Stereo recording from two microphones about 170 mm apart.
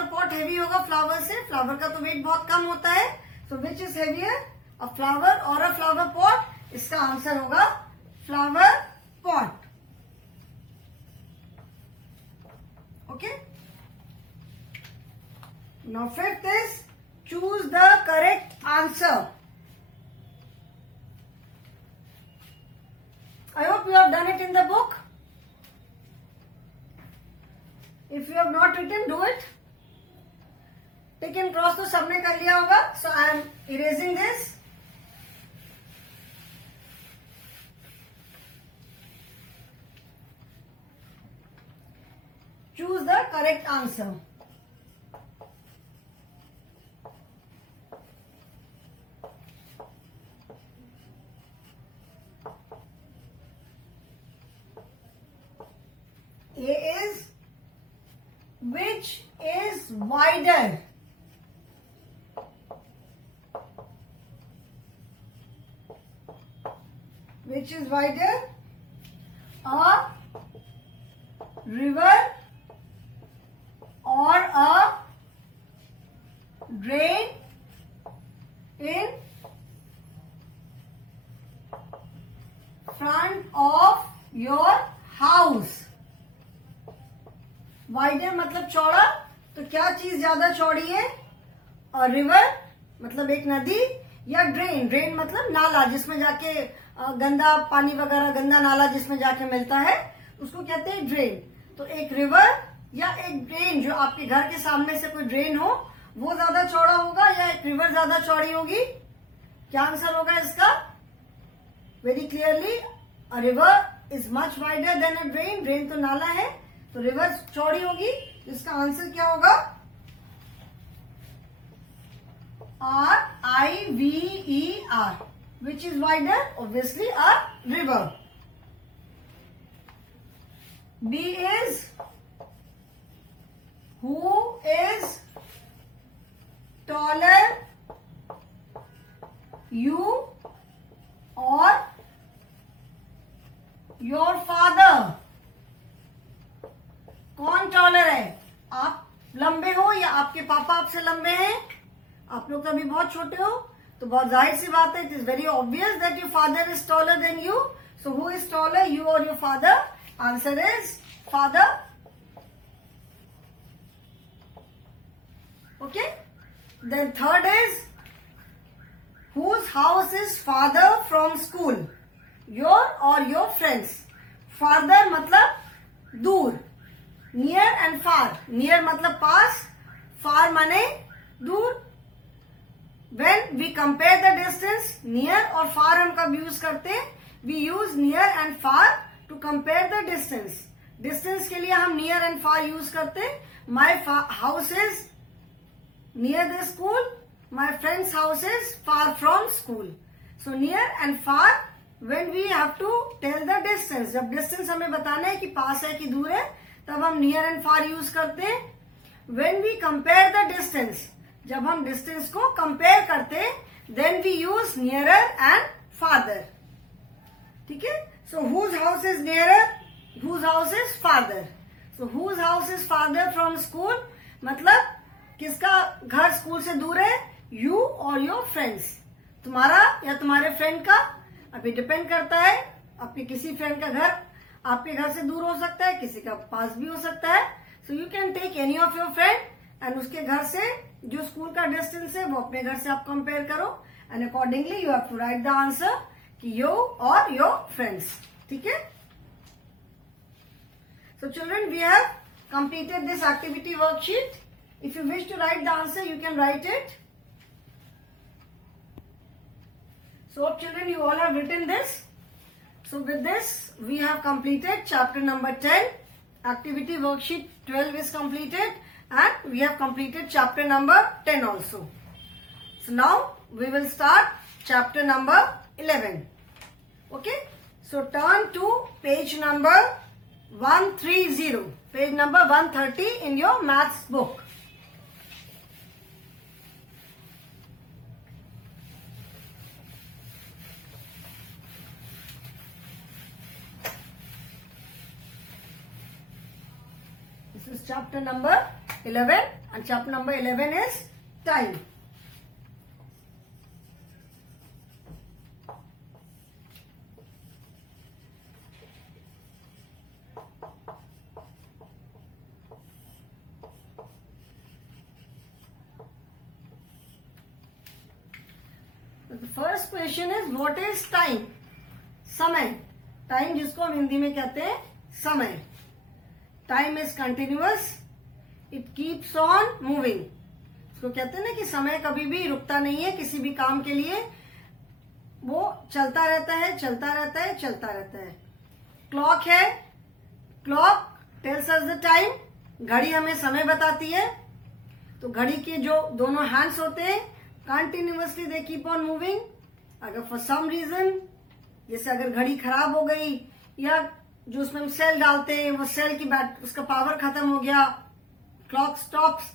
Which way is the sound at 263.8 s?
15° left (ahead or behind).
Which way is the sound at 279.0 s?
Centre (ahead or behind).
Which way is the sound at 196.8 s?
20° left (ahead or behind).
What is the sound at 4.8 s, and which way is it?
A woman's voice, 20° left (ahead or behind).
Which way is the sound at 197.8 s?
10° left (ahead or behind).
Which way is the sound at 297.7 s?
20° left (ahead or behind).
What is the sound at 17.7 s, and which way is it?
A woman's voice, 15° left (ahead or behind).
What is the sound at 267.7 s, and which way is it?
A woman's voice, centre (ahead or behind).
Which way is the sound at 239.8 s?
15° left (ahead or behind).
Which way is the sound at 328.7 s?
5° left (ahead or behind).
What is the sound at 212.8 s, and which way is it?
A woman's voice, 10° left (ahead or behind).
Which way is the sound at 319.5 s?
15° left (ahead or behind).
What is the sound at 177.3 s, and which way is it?
A woman's voice, 10° left (ahead or behind).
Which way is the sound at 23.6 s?
20° left (ahead or behind).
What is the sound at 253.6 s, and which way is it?
A woman's voice, 30° left (ahead or behind).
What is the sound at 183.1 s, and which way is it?
A woman's voice, 10° left (ahead or behind).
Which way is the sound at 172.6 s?
20° left (ahead or behind).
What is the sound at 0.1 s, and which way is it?
A woman's voice, 20° left (ahead or behind).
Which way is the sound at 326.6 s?
5° left (ahead or behind).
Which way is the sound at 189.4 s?
5° left (ahead or behind).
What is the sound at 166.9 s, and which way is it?
A woman's voice, 20° left (ahead or behind).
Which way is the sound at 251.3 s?
10° left (ahead or behind).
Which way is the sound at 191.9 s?
10° left (ahead or behind).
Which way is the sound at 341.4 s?
5° left (ahead or behind).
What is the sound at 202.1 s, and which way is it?
A woman's voice, 5° left (ahead or behind).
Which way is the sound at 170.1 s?
15° left (ahead or behind).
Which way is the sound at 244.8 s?
5° left (ahead or behind).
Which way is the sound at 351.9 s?
10° left (ahead or behind).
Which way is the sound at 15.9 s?
15° left (ahead or behind).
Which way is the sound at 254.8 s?
15° left (ahead or behind).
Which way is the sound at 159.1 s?
15° left (ahead or behind).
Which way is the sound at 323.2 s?
5° left (ahead or behind).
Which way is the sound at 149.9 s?
15° left (ahead or behind).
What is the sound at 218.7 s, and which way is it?
A woman's voice, 10° left (ahead or behind).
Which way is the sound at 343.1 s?
5° left (ahead or behind).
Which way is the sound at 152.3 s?
15° left (ahead or behind).